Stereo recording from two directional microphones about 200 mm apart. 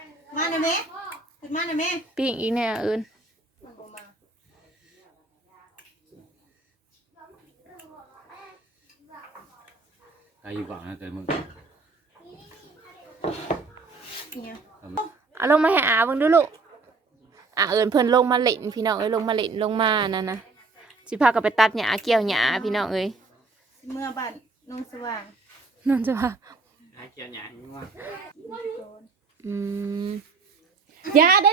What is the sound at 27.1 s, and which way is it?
Speech, 15° left (ahead or behind).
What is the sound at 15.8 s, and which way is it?
Speech, 10° right (ahead or behind).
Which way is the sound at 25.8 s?
10° right (ahead or behind).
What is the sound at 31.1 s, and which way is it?
A woman's voice, 45° right (ahead or behind).